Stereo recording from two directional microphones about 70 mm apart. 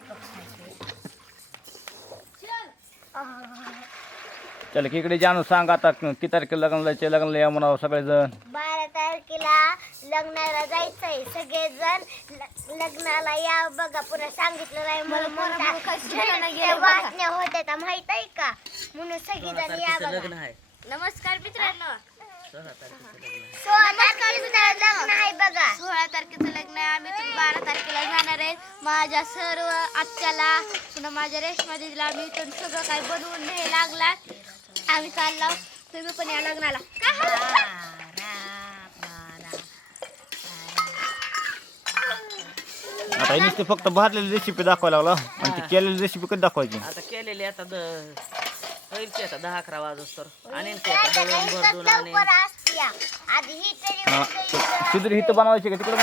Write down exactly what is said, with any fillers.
चल इकडे जानू सांग आता किती तारखेला लग्नाला लग्नाला या म्हणावं सगळेजण. बारा तारखेला लग्नाला जायचंय, सगळेजण लग्नाला या बघा. पुन्हा सांगितलं नाही मला वाटण्या होत्या माहित आहे का, म्हणून सगळेजण या बघा. नमस्कार मित्रांनो, सोळा तारखेचं लग्न आहे बघा. सोळा तारखेचं लग्न आहे. आम्ही तुम्ही बारा तारखेला जाणार आहे. माझ्या सर्व आत्याला पुन्हा माझ्या रेशमा दिदीला आम्ही इथून सगळं काही बनवून नाही लागला. आम्ही चाललो, तुम्ही पण या लग्नाला. आता नुसते फक्त भरलेली रेसिपी दाखवायला लागला आणि ती केलेली रेसिपी कधी दाखवायची. आता केलेली आता होईल आता दहा अकरा वाजोस तर आणि सिद्धरी हिथं बनवायची का तिकडे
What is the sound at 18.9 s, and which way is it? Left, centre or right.
Speech, right.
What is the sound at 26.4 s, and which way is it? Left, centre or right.
Speech, centre.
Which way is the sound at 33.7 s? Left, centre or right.
Centre.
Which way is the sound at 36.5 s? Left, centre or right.
Centre.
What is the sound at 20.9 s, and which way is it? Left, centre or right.
A woman's voice, left.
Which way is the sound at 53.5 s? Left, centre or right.
Left.